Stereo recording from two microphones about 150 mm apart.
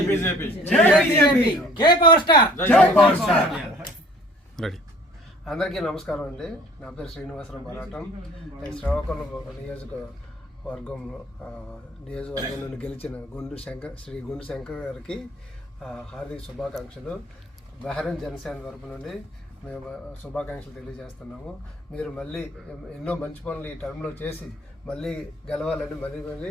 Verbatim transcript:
BJP జై BJP జై power star జై పవర్ స్టార్. రెడీ. అందరికీ నమస్కారం అండి. నా పేరు శ్రీనివాసరావు బరాటం. శ్రీకాకుళం నియోజకవర్గం నియోజకవర్గం నుండి గెలిచిన గుండు శంకర్ శ్రీ గుండు శంకర్ గారికి హార్దిక శుభాకాంక్షలు. బహ్రైన్ జనసేన తరపు నుండి మేము శుభాకాంక్షలు తెలియజేస్తున్నాము. మీరు మళ్ళీ ఎన్నో మంచి పనులు ఈ టర్మ్లో చేసి మళ్ళీ గెలవాలని మళ్ళీ మళ్ళీ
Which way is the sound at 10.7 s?
10° left (ahead or behind).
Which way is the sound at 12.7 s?
10° left (ahead or behind).